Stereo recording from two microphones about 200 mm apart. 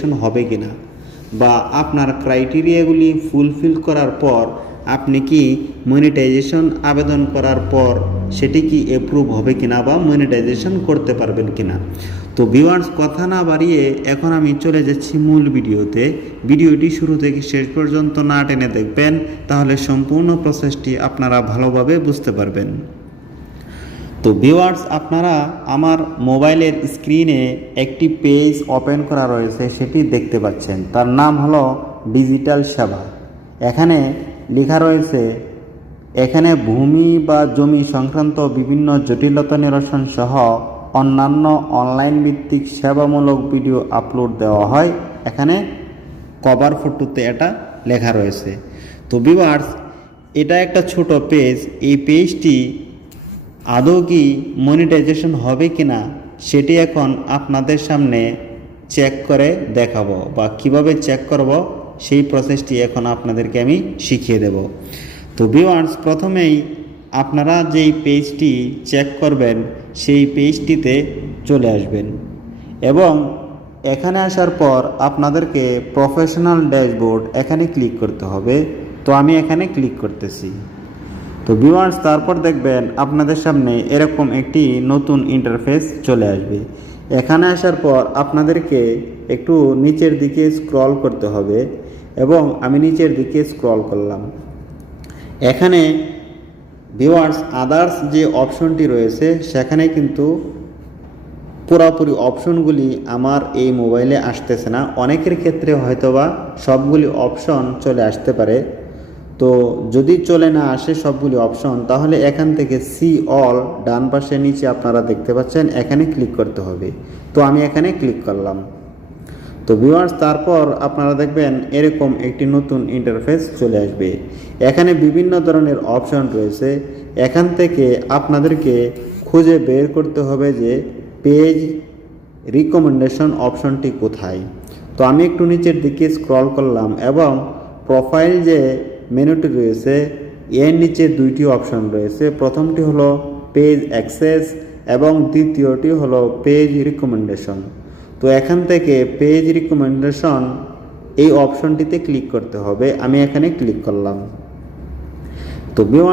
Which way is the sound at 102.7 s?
Centre (ahead or behind).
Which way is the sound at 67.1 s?
40° right (ahead or behind).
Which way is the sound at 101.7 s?
20° right (ahead or behind).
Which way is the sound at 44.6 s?
15° right (ahead or behind).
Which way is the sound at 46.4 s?
40° right (ahead or behind).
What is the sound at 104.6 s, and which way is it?
A man's voice, 20° right (ahead or behind).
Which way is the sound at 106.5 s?
15° right (ahead or behind).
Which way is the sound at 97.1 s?
20° right (ahead or behind).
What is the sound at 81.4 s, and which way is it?
A man's voice, 10° right (ahead or behind).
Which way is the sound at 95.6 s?
20° right (ahead or behind).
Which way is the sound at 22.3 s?
60° right (ahead or behind).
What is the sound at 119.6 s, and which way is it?
A man's voice, 15° right (ahead or behind).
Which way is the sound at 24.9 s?
35° right (ahead or behind).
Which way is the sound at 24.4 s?
35° right (ahead or behind).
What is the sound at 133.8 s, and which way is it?
A man's voice, 15° right (ahead or behind).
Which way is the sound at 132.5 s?
15° right (ahead or behind).